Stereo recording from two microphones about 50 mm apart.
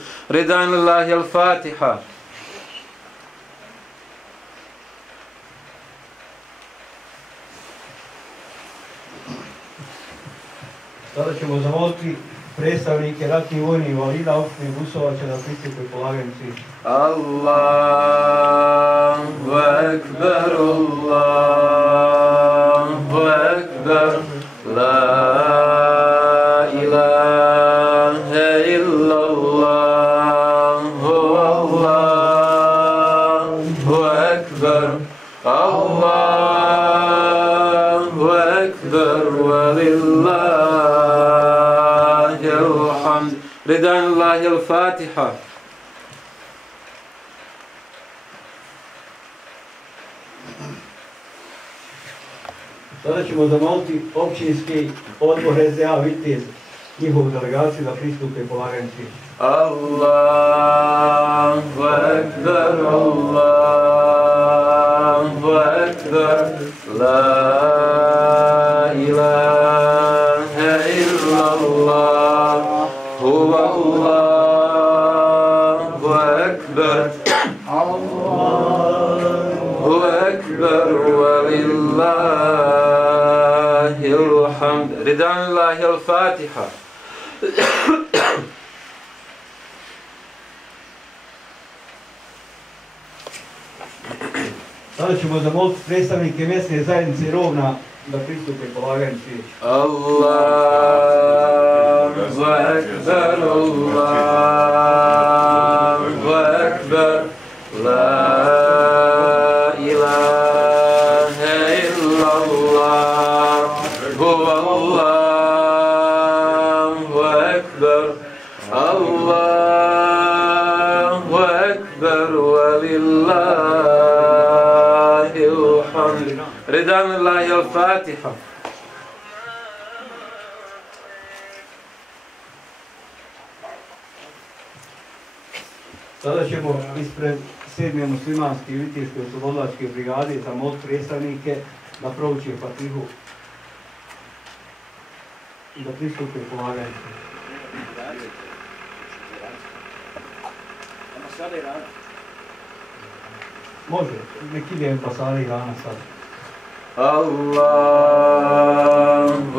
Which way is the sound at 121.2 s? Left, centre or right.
Centre.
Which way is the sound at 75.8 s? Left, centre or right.
Centre.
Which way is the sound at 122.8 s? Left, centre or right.
Centre.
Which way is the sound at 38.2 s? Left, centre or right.
Centre.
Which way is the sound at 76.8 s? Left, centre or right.
Centre.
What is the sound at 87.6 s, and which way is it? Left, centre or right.
Cough, centre.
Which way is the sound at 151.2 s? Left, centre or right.
Centre.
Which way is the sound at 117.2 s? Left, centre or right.
Centre.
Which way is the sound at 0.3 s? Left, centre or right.
Centre.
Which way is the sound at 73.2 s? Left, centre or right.
Centre.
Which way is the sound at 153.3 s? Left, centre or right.
Centre.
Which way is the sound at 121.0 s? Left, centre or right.
Centre.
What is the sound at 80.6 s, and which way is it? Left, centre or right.
Music, centre.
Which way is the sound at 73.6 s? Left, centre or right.
Centre.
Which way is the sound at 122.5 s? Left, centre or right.
Centre.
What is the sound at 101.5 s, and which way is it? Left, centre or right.
Mantra, centre.